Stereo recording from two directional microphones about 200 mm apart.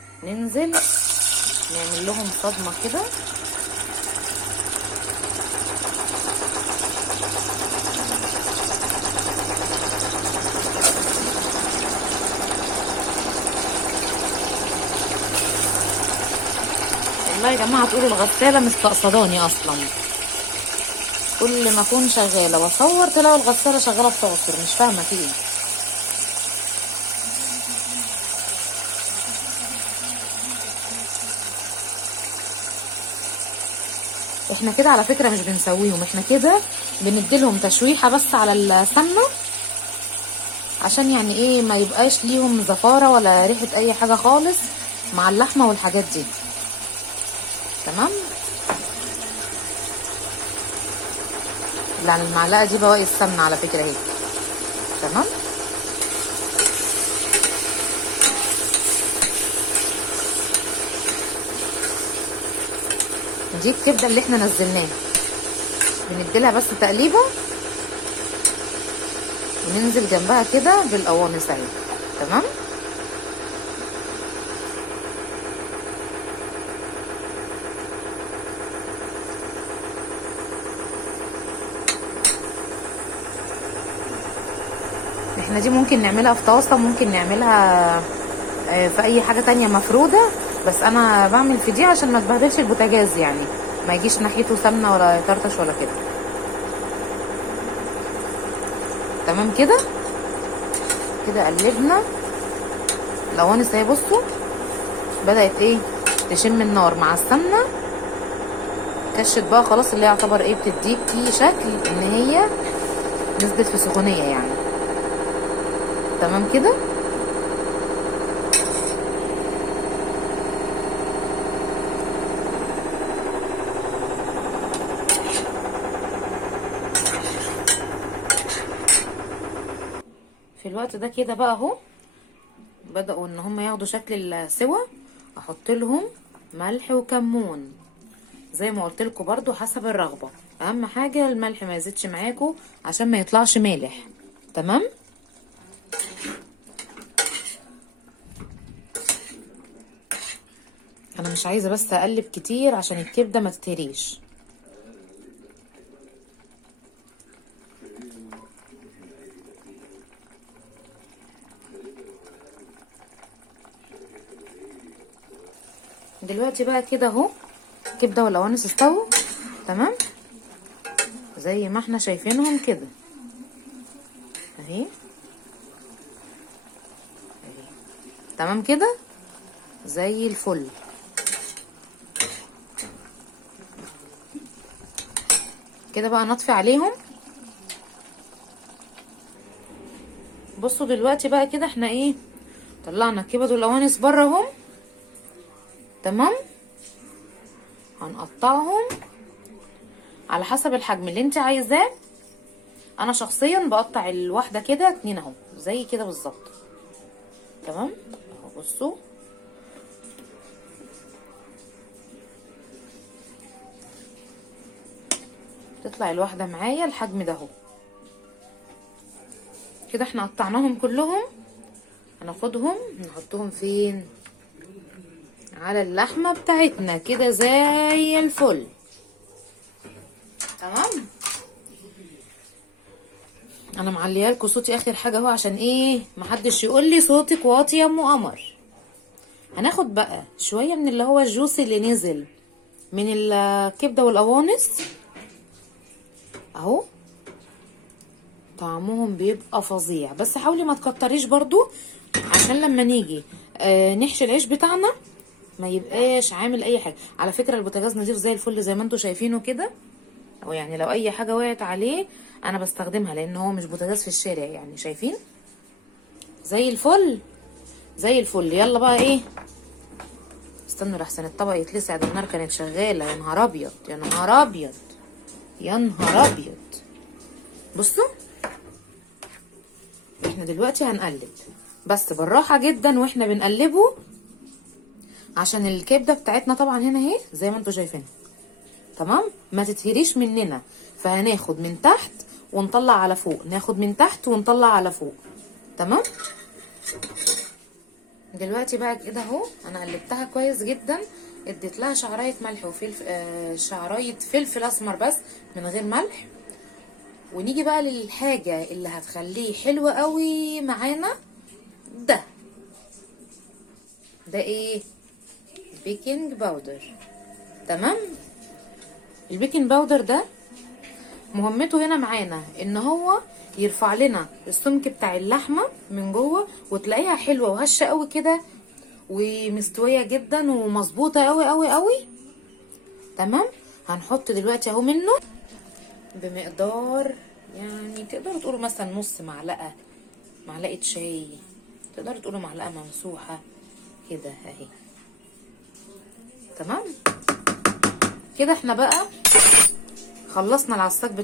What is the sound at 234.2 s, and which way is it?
Speech, 40° left (ahead or behind).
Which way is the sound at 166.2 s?
20° left (ahead or behind).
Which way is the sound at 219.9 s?
5° left (ahead or behind).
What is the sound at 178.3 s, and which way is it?
Speech, 15° left (ahead or behind).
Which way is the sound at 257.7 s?
35° left (ahead or behind).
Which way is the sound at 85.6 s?
20° left (ahead or behind).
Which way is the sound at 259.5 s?
Centre (ahead or behind).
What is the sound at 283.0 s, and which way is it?
Speech, 30° left (ahead or behind).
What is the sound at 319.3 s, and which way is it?
A woman's voice, 30° left (ahead or behind).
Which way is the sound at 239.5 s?
35° left (ahead or behind).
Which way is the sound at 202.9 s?
10° left (ahead or behind).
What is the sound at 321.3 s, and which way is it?
A woman's voice, 25° left (ahead or behind).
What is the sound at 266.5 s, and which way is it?
A woman's voice, 30° left (ahead or behind).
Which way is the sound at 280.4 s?
35° left (ahead or behind).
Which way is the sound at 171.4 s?
20° left (ahead or behind).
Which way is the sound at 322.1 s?
10° left (ahead or behind).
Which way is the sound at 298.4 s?
15° left (ahead or behind).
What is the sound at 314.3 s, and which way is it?
A woman's voice, 20° left (ahead or behind).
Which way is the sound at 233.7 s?
35° left (ahead or behind).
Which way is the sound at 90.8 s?
15° left (ahead or behind).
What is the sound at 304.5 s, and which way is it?
A woman's voice, 20° left (ahead or behind).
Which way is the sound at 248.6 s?
30° left (ahead or behind).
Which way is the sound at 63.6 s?
20° left (ahead or behind).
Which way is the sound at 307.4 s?
20° left (ahead or behind).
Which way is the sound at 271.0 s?
Centre (ahead or behind).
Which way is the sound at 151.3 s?
30° left (ahead or behind).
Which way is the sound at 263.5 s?
20° left (ahead or behind).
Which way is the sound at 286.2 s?
40° left (ahead or behind).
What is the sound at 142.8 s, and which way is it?
Speech, 40° left (ahead or behind).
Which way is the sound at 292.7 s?
35° left (ahead or behind).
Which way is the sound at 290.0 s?
40° left (ahead or behind).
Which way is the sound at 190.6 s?
Centre (ahead or behind).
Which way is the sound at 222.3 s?
10° left (ahead or behind).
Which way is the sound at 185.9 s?
20° left (ahead or behind).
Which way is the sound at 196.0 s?
10° right (ahead or behind).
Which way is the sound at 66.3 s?
15° left (ahead or behind).